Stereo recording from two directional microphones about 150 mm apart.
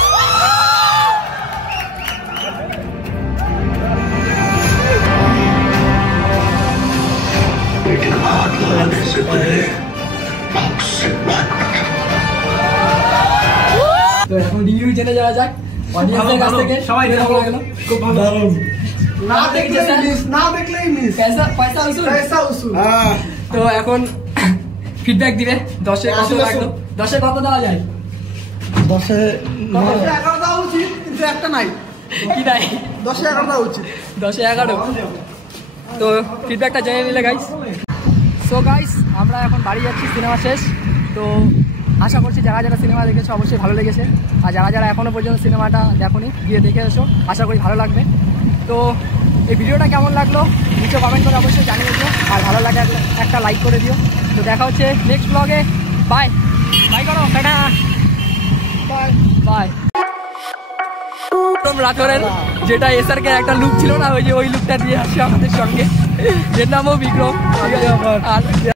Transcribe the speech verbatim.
Lekin haatlainen se tulee lapsen vanhat. তো এখন review জেনে যাওয়া যাক অডিয়েন্সের কাছ থেকে সবাই কেমন লাগলো খুব ভালো দারুণ না দেখলে মিস না দেখলেই মিস পয়সা পয়সা উসুল পয়সা উসুল হ্যাঁ তো এখন ফিডব্যাক দিবে দশে কত লাগলো দশে কত দেওয়া যায় দশে এগারো দেওয়া উচিত কিন্তু একটা নাই কি নাই দশে এগারো দেওয়া উচিত দশে এগারো তো ফিডব্যাকটা জেনে নিলে গাইস সো গাইস আমরা এখন বাড়ি যাচ্ছি সিনেমা শেষ তো আশা করছি যারা যারা সিনেমা দেখেছো অবশ্যই ভালো লেগেছে আর যারা যারা এখনও পর্যন্ত সিনেমাটা দেখোনি গিয়ে দেখে এসো আশা করি ভালো লাগবে তো এই ভিডিওটা কেমন লাগলো নিচে কমেন্ট করে অবশ্যই জানিয়ে দিও আর ভালো লাগে একটা লাইক করে দিও তো দেখা হচ্ছে নেক্সট ব্লগে বাই বাই করো টাটা বাই বাই রাঠোরের যেটা এসআরকে একটা লুক ছিল না ওই যে ওই লুকটা দিয়ে আসছে আমাদের সঙ্গে যের নামও বিক্রম আর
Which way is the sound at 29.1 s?
90° left.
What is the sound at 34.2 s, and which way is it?
Speech, 5° right (ahead or behind).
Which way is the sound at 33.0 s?
30° left (ahead or behind).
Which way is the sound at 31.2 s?
5° left (ahead or behind).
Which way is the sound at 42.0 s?
20° left (ahead or behind).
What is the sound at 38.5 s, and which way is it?
Speech, 15° left (ahead or behind).